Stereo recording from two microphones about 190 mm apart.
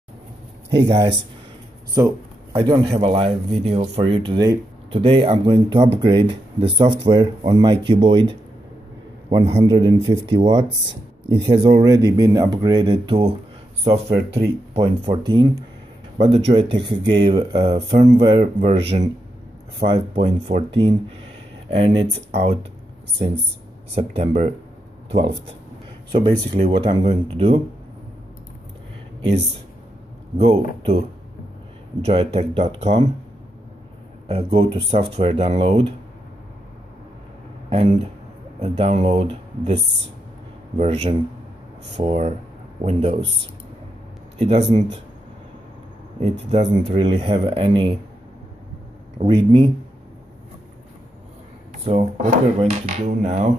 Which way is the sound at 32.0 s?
30° right (ahead or behind).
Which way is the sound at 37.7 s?
30° right (ahead or behind).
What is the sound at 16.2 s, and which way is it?
Speech, 35° right (ahead or behind).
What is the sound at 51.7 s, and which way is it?
Speech, 35° right (ahead or behind).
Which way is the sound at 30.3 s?
30° right (ahead or behind).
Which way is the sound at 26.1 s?
25° right (ahead or behind).